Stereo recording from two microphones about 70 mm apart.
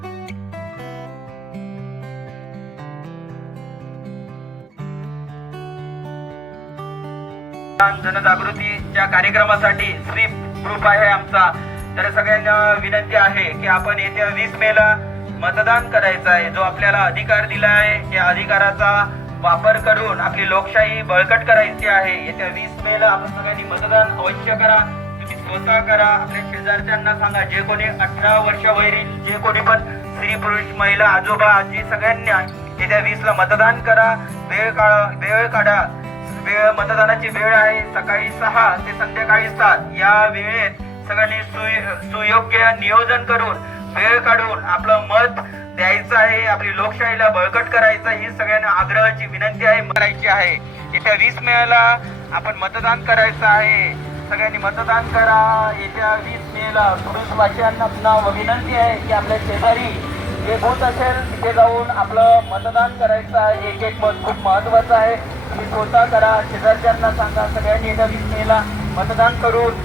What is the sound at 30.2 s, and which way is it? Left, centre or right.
Speech, centre.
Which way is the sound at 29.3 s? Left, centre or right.
Left.